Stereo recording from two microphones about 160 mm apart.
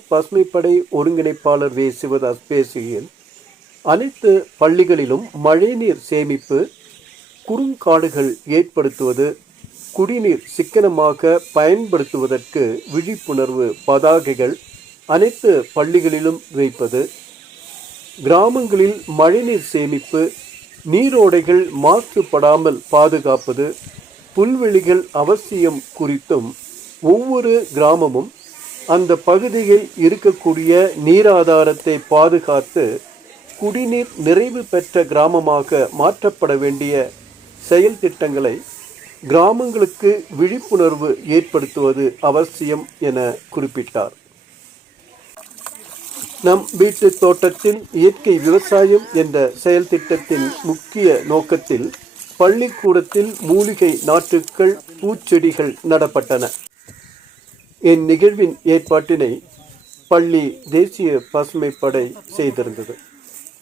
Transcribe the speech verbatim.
பசுமைப்படை ஒருங்கிணைப்பாளர் வே சிவதாஸ் பேசுகையில், அனைத்து பள்ளிகளிலும் மழைநீர் சேமிப்பு, குறுங்காடுகள் ஏற்படுத்துவது, குடிநீர் சிக்கனமாக பயன்படுத்துவதற்கு விழிப்புணர்வு பதாகைகள் அனைத்து பள்ளிகளிலும் வைப்பது, கிராமங்களில் மழைநீர் சேமிப்பு, நீரோடைகள் மாசுபடாமல் பாதுகாப்பது, புல்வெளிகள் அவசியம் குறித்தும் ஒவ்வொரு கிராமமும் அந்த பகுதியில் இருக்கக்கூடிய நீராதாரத்தை பாதுகாத்து குடிநீர் நிறைவு பெற்ற கிராமமாக மாற்றப்பட வேண்டிய செயல் திட்டங்களை கிராமங்களுக்கு விழிப்புணர்வு ஏற்படுத்துவது அவசியம் என குறிப்பிட்டார். நம் வீட்டு தோட்டத்தில் இயற்கை விவசாயம் என்ற செயல் திட்டத்தின் முக்கிய நோக்கத்தில் பள்ளிக்கூடத்தில் மூலிகை நாற்றுக்கள், பூச்செடிகள் நடப்பட்டன. இந்நிகழ்வின் ஏற்பாட்டினை பள்ளி தேசிய பசுமைப்படை செய்திருந்தது.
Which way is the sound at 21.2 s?
25° right (ahead or behind).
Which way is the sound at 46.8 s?
25° right (ahead or behind).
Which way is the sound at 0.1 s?
25° right (ahead or behind).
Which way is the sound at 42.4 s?
25° right (ahead or behind).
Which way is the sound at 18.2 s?
25° right (ahead or behind).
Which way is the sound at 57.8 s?
25° right (ahead or behind).